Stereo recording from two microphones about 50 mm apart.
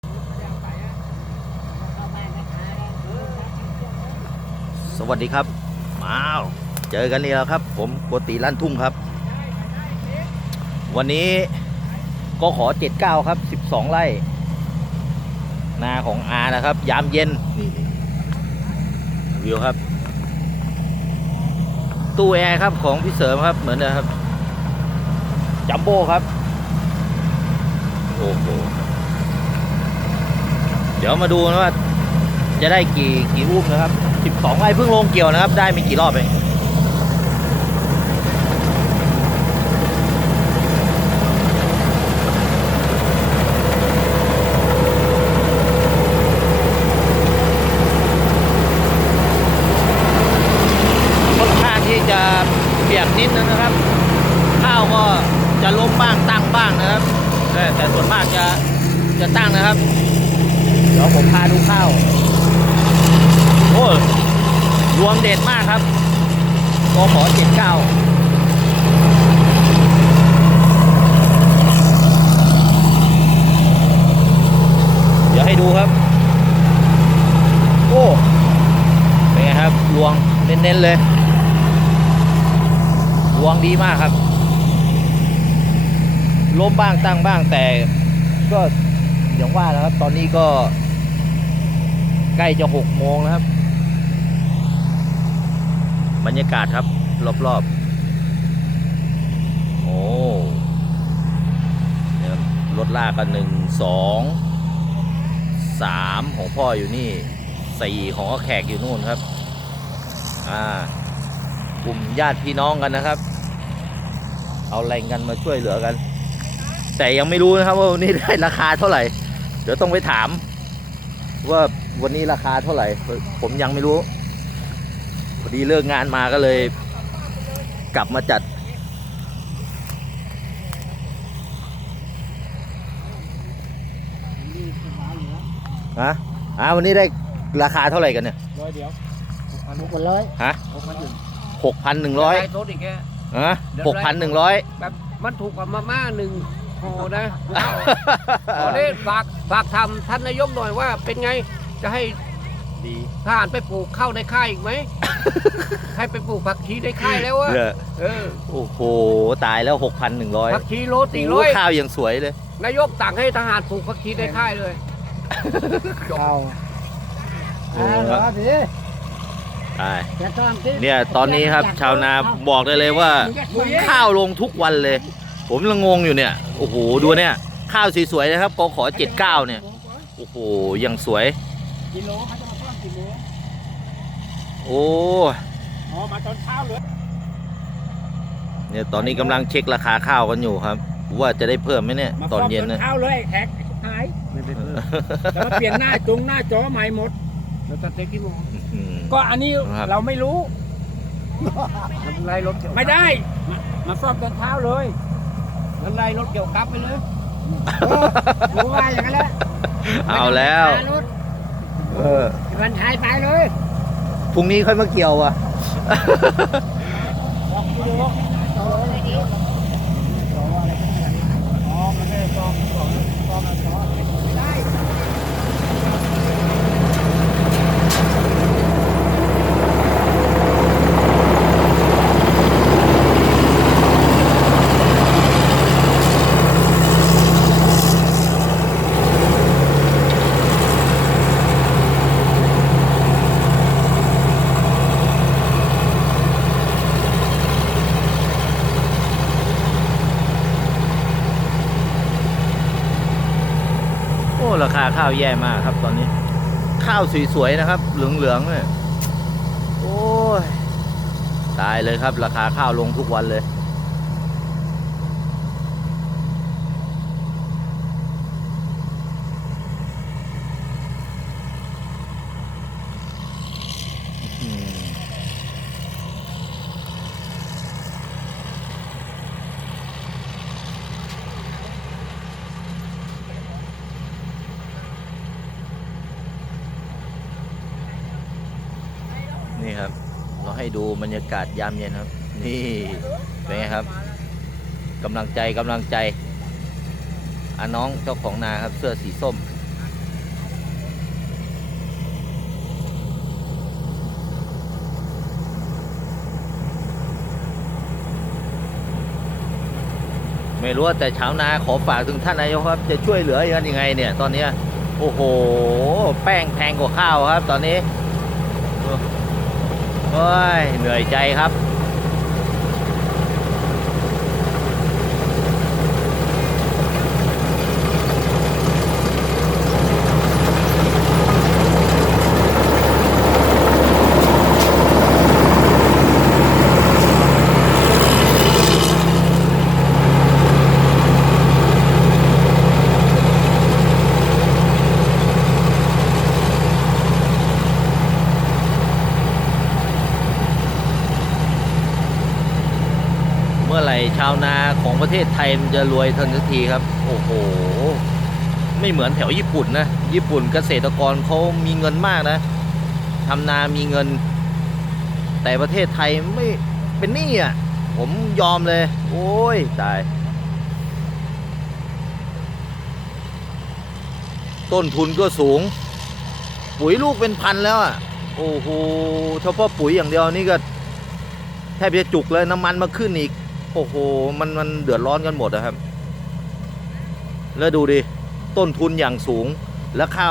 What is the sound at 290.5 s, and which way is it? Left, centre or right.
Speech, centre.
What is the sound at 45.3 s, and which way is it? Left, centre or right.
Vehicle, centre.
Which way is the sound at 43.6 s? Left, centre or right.
Centre.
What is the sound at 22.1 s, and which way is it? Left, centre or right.
Speech, left.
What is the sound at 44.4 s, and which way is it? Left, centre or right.
Vehicle, left.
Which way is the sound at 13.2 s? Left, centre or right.
Right.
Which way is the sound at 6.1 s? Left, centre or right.
Centre.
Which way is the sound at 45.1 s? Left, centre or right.
Centre.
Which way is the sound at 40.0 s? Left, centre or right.
Centre.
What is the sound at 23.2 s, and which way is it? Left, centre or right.
Speech, centre.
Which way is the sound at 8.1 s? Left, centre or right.
Right.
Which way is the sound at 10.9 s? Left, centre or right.
Centre.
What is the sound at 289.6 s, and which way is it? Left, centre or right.
Vehicle, centre.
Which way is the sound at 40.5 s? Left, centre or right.
Right.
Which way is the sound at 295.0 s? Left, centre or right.
Left.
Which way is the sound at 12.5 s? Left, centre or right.
Right.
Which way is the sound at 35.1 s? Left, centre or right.
Centre.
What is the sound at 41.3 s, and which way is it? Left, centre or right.
Vehicle, centre.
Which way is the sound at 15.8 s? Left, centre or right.
Centre.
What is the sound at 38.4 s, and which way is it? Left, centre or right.
Vehicle, right.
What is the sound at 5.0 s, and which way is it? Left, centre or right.
Speech, centre.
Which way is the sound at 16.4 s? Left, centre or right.
Centre.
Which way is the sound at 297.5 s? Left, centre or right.
Centre.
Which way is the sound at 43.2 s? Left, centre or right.
Centre.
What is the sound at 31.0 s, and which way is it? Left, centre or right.
Speech, centre.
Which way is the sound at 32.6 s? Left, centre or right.
Centre.